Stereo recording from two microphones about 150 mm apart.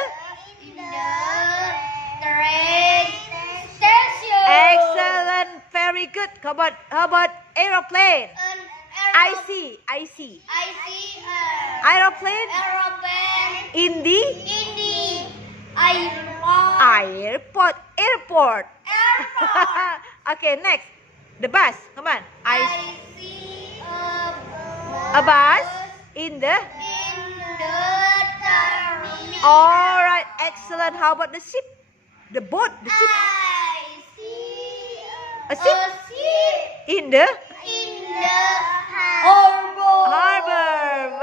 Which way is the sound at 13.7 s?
15° left (ahead or behind).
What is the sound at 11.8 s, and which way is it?
A woman's voice, 10° left (ahead or behind).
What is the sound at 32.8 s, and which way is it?
Speech, 25° left (ahead or behind).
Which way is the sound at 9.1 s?
10° left (ahead or behind).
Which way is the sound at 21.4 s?
10° left (ahead or behind).